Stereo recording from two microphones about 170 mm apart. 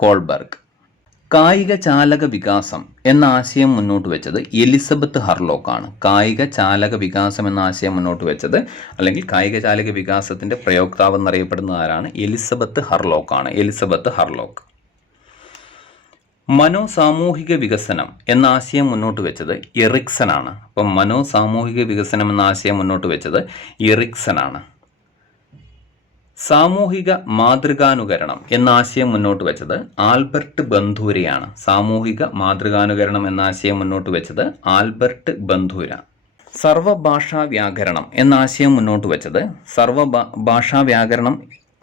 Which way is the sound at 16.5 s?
40° left (ahead or behind).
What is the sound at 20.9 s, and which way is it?
Speech, 35° left (ahead or behind).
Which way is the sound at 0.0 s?
30° left (ahead or behind).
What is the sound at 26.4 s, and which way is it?
Speech, 35° left (ahead or behind).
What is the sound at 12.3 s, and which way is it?
Speech, 40° left (ahead or behind).